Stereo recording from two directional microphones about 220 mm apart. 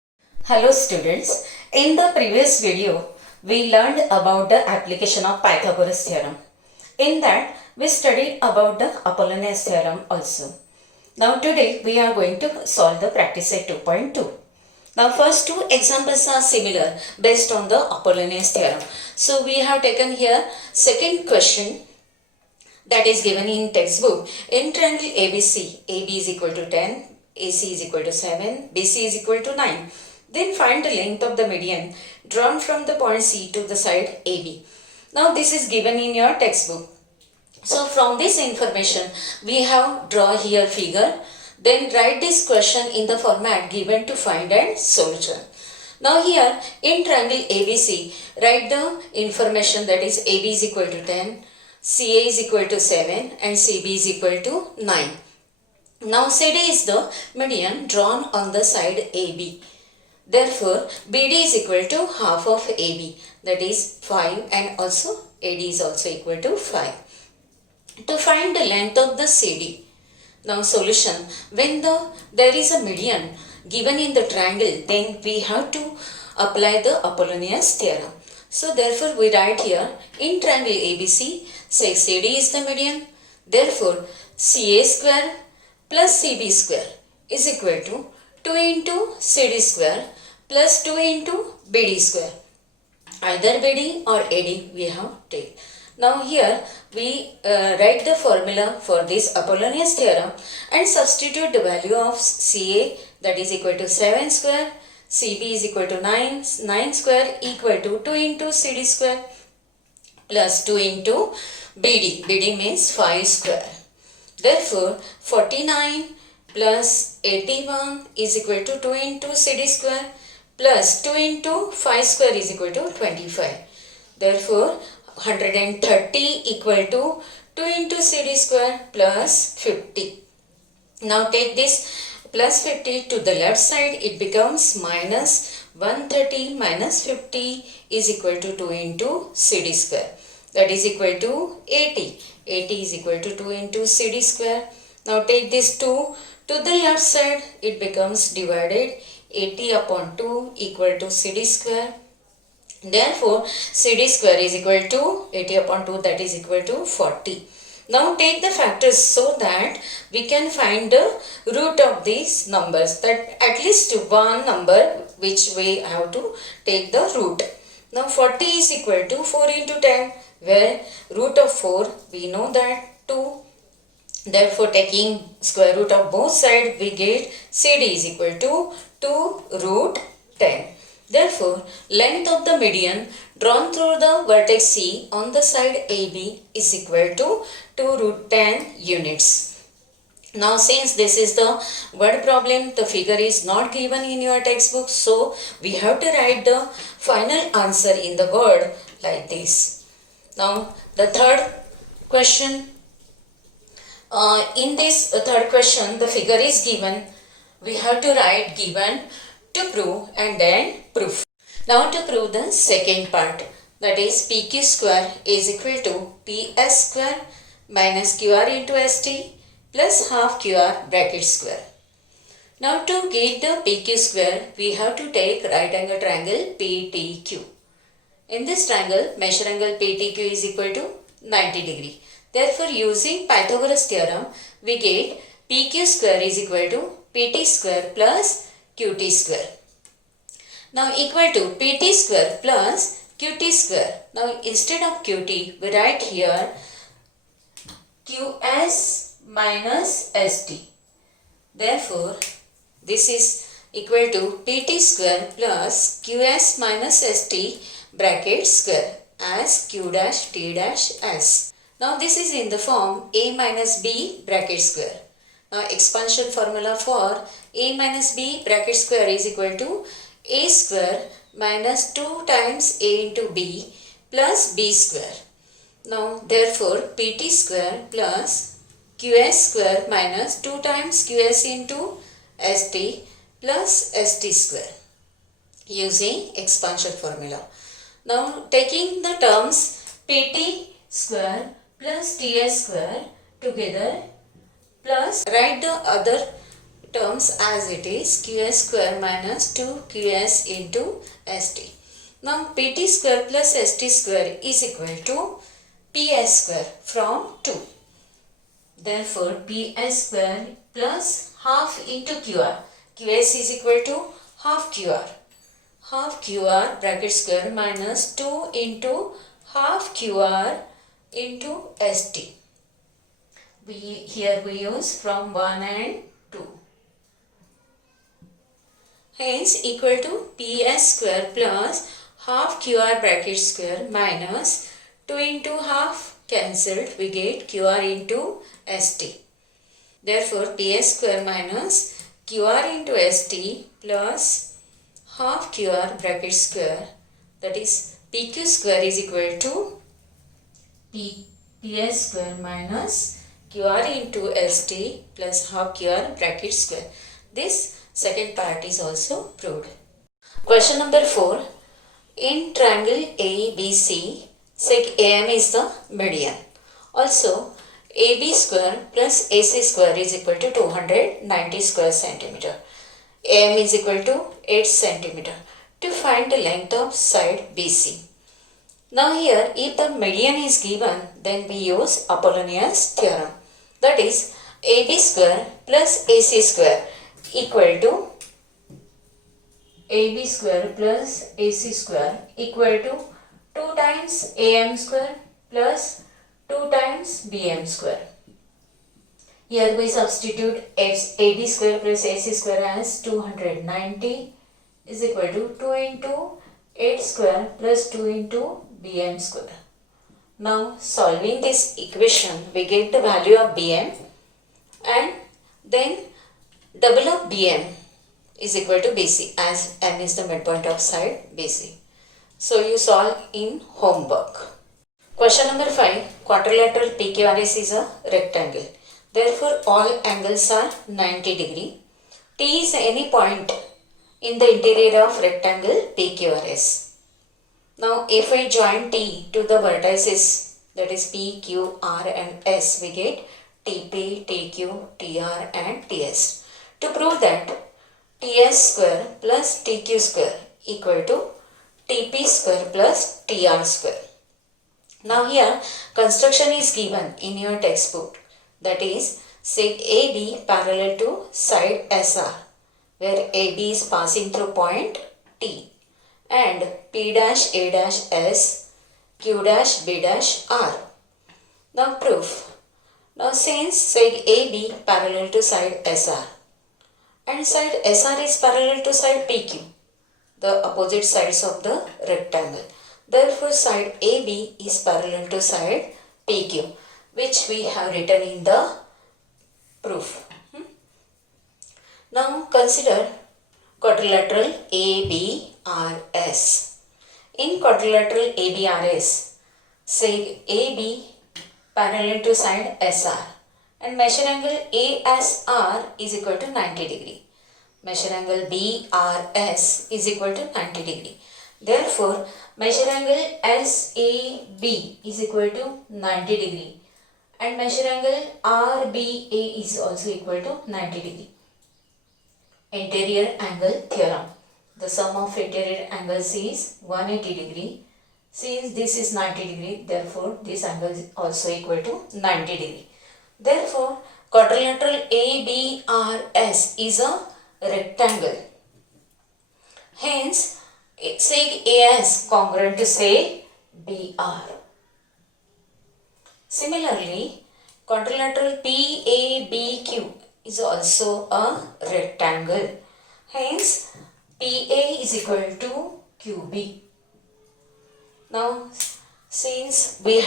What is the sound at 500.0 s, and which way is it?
Speech, 20° left (ahead or behind).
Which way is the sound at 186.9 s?
25° left (ahead or behind).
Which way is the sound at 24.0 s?
25° left (ahead or behind).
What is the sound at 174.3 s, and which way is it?
Speech, 25° left (ahead or behind).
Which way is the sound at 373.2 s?
25° left (ahead or behind).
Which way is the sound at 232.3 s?
25° left (ahead or behind).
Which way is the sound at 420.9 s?
25° left (ahead or behind).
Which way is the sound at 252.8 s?
25° left (ahead or behind).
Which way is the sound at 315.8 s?
25° left (ahead or behind).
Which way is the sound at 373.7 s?
25° left (ahead or behind).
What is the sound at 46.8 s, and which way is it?
A woman's voice, 25° left (ahead or behind).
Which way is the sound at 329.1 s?
25° left (ahead or behind).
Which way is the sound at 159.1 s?
25° left (ahead or behind).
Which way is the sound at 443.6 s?
25° left (ahead or behind).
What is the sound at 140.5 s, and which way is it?
A woman's voice, 25° left (ahead or behind).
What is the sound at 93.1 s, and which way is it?
Bathtub, 25° left (ahead or behind).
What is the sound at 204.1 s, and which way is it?
Speech, 20° left (ahead or behind).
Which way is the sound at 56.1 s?
25° left (ahead or behind).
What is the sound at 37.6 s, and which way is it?
A woman's voice, 20° left (ahead or behind).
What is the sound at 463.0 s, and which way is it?
Speech, 25° left (ahead or behind).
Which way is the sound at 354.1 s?
25° left (ahead or behind).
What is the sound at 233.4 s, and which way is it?
A woman's voice, 25° left (ahead or behind).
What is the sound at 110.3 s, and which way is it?
A woman's voice, 25° left (ahead or behind).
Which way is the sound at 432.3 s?
25° left (ahead or behind).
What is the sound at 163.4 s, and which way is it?
Speech, 25° left (ahead or behind).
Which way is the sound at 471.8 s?
25° left (ahead or behind).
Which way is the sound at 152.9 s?
25° left (ahead or behind).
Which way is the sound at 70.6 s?
25° left (ahead or behind).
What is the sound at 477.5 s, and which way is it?
Speech, 25° left (ahead or behind).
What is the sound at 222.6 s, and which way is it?
Speech, 25° left (ahead or behind).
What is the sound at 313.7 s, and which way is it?
A woman's voice, 20° left (ahead or behind).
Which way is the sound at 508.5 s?
25° left (ahead or behind).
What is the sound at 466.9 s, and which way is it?
Speech, 25° left (ahead or behind).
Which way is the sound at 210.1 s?
20° left (ahead or behind).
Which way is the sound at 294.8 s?
25° left (ahead or behind).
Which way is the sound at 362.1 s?
25° left (ahead or behind).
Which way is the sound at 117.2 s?
25° left (ahead or behind).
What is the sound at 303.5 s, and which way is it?
A woman's voice, 25° left (ahead or behind).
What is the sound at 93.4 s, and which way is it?
A woman's voice, 25° left (ahead or behind).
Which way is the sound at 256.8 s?
25° left (ahead or behind).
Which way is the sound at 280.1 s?
25° left (ahead or behind).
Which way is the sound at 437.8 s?
25° left (ahead or behind).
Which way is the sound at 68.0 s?
25° left (ahead or behind).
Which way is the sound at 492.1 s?
25° left (ahead or behind).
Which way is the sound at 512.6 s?
20° left (ahead or behind).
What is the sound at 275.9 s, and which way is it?
A woman's voice, 25° left (ahead or behind).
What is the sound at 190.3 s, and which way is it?
Speech, 25° left (ahead or behind).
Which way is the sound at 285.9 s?
25° left (ahead or behind).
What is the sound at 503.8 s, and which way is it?
Speech, 20° left (ahead or behind).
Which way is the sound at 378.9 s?
25° left (ahead or behind).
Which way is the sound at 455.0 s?
25° left (ahead or behind).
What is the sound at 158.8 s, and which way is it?
Speech, 45° left (ahead or behind).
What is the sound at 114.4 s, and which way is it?
A woman's voice, 25° left (ahead or behind).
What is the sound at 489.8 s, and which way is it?
Speech, 25° left (ahead or behind).